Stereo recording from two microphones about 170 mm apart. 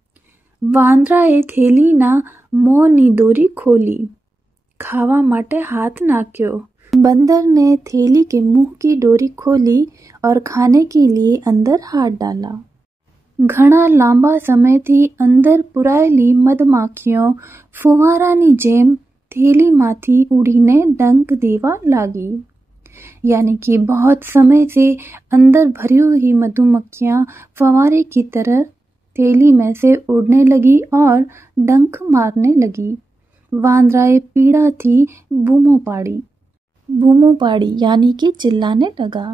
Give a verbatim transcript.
વાંદરાએ થેલીના મોંની દોરી खोली, खावा माटे हाथ नाक्यो। बंदर ने थैली के मुंह की डोरी खोली और खाने के लिए अंदर हाथ डाला। घणा लांबा समय थी अंदर पुरायेली मधमाखियों फुवारानी जेम थैली माथी उड़ीने डंक देवा लागी। यानी कि बहुत समय से अंदर भरी हुई मधुमक्खियां फवारे की तरह थैली में से उड़ने लगी और डंक मारने लगी। वांदराए पीड़ा थी बूमों पाड़ी बूमों पाड़ी यानी कि चिल्लाने लगा।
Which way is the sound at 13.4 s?
15° right (ahead or behind).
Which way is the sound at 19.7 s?
15° right (ahead or behind).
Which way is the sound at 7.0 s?
20° right (ahead or behind).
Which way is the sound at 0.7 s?
10° right (ahead or behind).